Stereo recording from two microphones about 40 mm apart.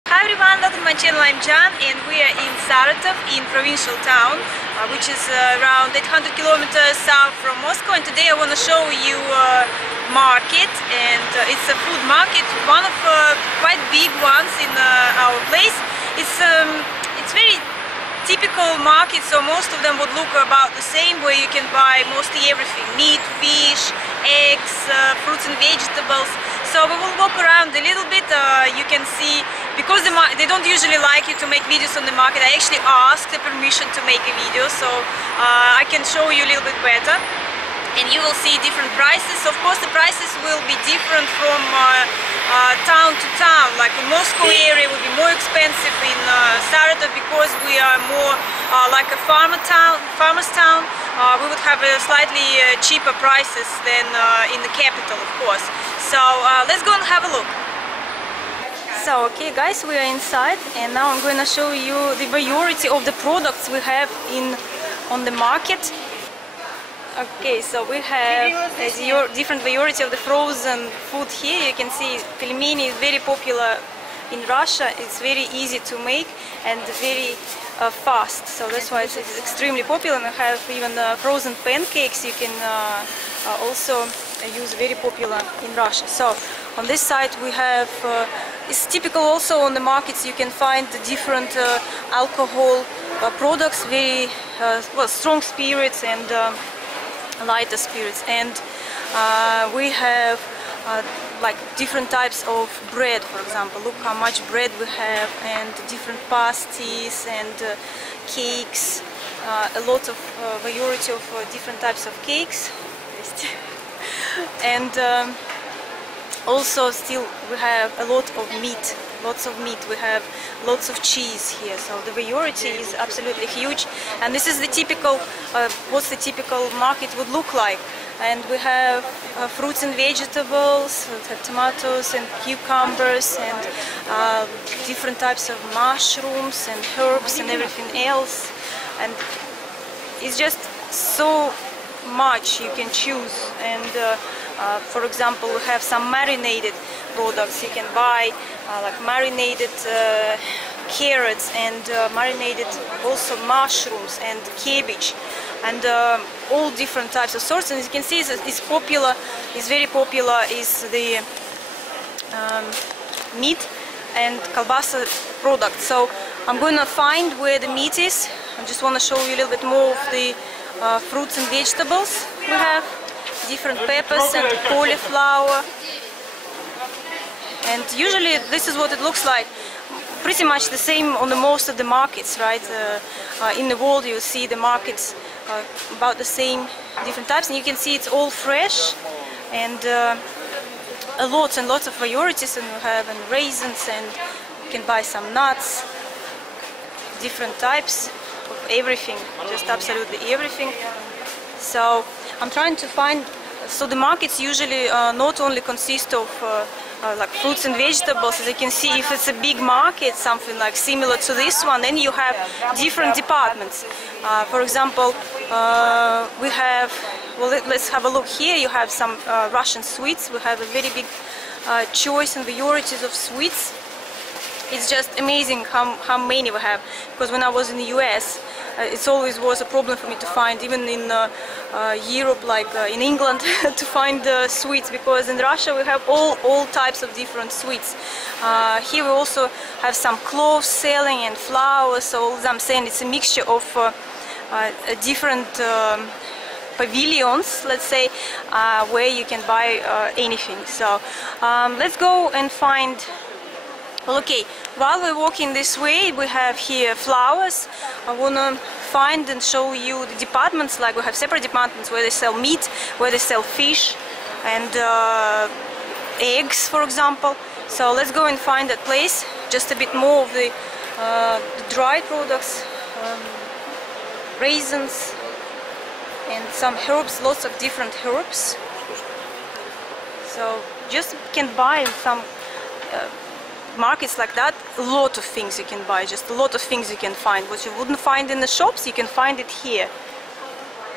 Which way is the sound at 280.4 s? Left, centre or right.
Centre.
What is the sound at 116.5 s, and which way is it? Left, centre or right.
Speech, centre.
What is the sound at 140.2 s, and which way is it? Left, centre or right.
A woman's voice, centre.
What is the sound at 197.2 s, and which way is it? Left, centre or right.
Speech, centre.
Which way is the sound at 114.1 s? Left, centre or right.
Centre.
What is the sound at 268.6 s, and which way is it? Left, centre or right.
Speech, centre.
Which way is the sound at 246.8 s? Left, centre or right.
Centre.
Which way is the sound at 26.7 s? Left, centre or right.
Centre.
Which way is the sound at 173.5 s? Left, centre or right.
Centre.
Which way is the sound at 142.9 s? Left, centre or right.
Centre.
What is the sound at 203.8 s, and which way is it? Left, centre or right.
Speech, centre.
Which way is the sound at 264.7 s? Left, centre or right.
Centre.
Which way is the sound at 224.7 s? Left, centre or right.
Centre.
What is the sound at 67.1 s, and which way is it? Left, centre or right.
Speech, centre.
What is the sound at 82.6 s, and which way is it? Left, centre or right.
Speech, left.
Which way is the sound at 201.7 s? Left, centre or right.
Centre.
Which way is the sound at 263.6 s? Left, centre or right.
Left.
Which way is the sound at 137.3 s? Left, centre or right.
Centre.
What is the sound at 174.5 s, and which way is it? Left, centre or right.
A woman's voice, left.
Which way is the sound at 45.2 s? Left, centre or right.
Centre.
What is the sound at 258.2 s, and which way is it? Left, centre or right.
A woman's voice, centre.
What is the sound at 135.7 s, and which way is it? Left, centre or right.
Speech, centre.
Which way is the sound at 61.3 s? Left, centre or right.
Centre.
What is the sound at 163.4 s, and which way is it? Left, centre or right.
Speech, centre.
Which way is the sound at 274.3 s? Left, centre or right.
Centre.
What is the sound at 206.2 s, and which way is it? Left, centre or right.
Speech, centre.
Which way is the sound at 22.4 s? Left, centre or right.
Centre.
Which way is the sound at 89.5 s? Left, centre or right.
Centre.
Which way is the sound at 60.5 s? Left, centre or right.
Centre.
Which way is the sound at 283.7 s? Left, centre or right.
Centre.